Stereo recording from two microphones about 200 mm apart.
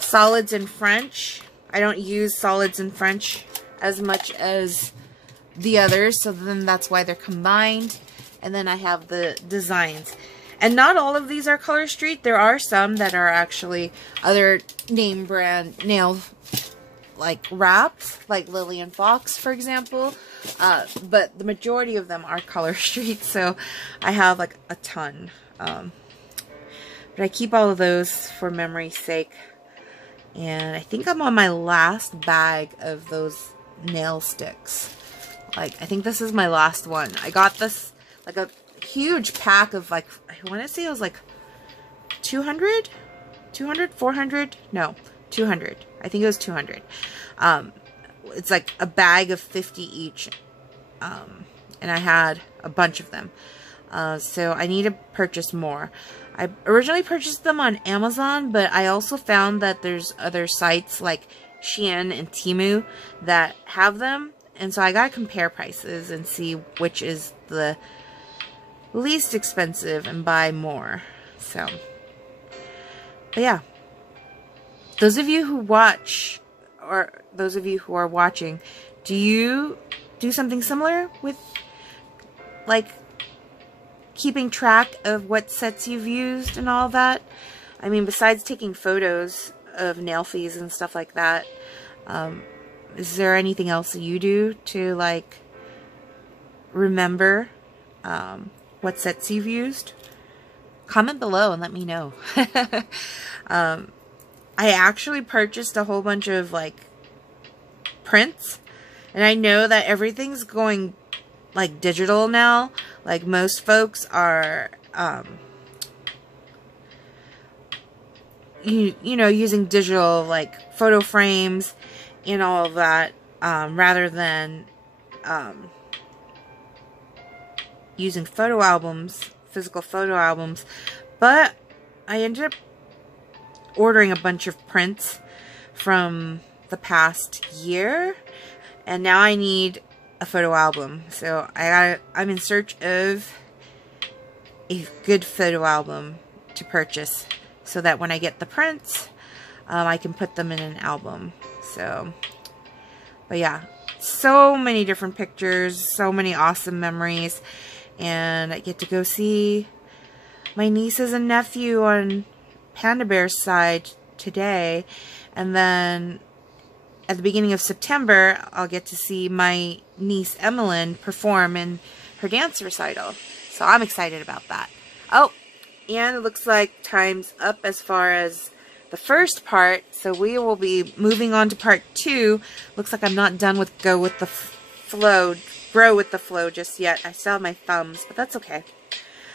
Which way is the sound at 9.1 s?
5° right (ahead or behind).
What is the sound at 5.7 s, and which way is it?
A woman's voice, 50° right (ahead or behind).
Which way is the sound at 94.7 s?
5° right (ahead or behind).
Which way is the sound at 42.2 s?
Centre (ahead or behind).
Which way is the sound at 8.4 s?
40° right (ahead or behind).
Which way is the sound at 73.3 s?
5° right (ahead or behind).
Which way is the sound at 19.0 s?
45° right (ahead or behind).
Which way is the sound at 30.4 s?
5° right (ahead or behind).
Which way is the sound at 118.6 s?
5° right (ahead or behind).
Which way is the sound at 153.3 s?
Centre (ahead or behind).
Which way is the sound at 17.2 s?
40° right (ahead or behind).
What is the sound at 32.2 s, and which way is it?
Speech, 15° right (ahead or behind).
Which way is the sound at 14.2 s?
30° right (ahead or behind).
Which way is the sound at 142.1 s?
5° right (ahead or behind).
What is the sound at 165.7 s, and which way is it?
A woman's voice, 5° right (ahead or behind).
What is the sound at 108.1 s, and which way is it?
A woman's voice, centre (ahead or behind).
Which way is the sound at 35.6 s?
5° right (ahead or behind).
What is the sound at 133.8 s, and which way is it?
A woman's voice, 5° right (ahead or behind).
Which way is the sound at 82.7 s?
5° right (ahead or behind).